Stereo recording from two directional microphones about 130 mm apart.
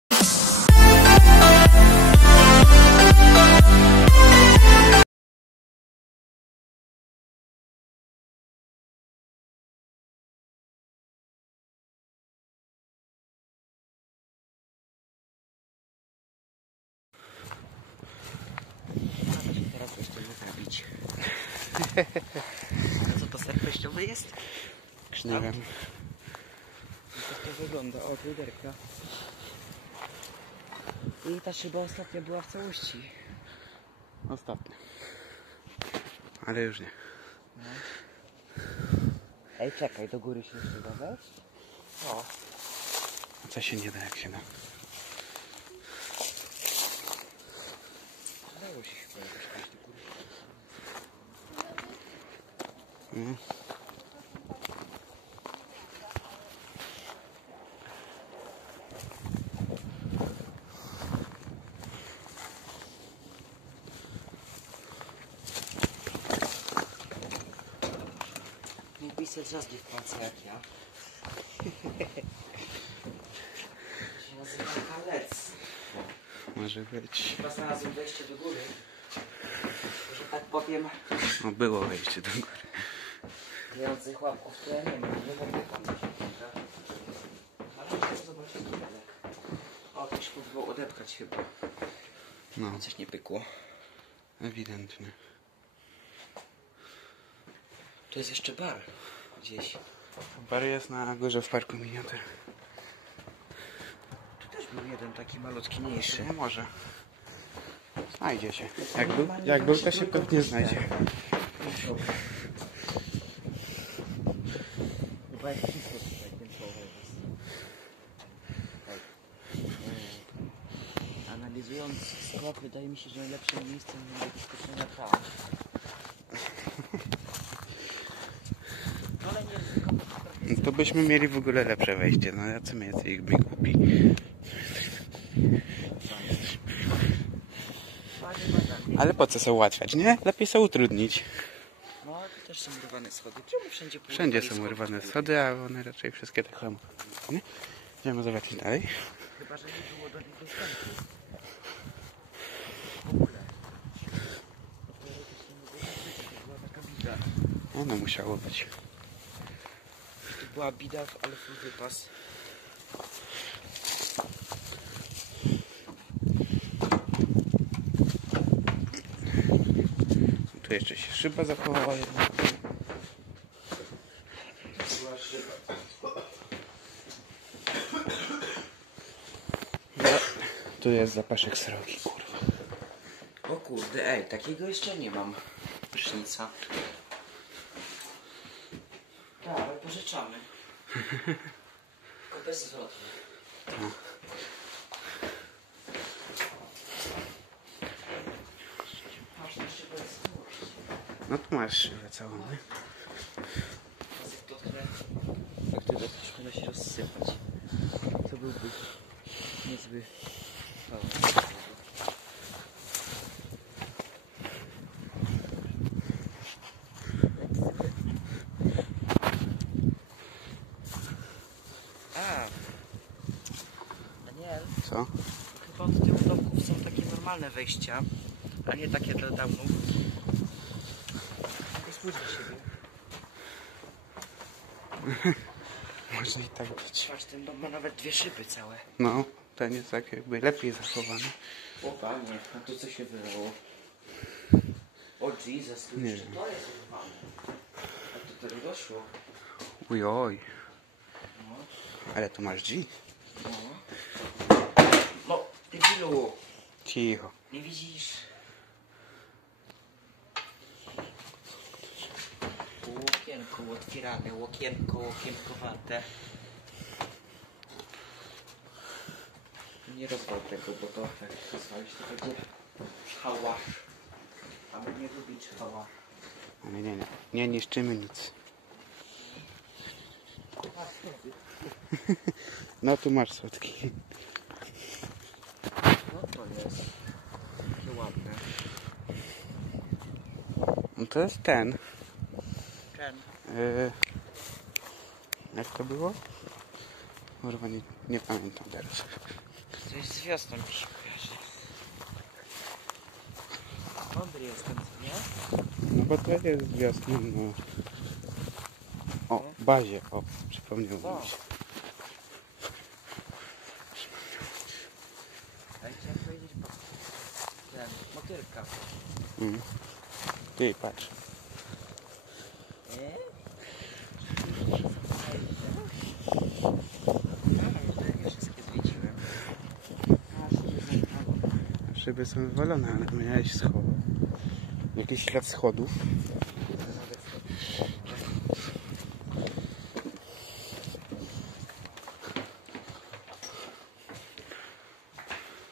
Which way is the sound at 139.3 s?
60° left (ahead or behind).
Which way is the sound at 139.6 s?
40° left (ahead or behind).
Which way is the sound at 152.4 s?
15° left (ahead or behind).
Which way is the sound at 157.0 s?
5° left (ahead or behind).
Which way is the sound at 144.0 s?
5° left (ahead or behind).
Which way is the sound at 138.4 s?
35° left (ahead or behind).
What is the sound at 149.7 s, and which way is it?
Speech, 15° right (ahead or behind).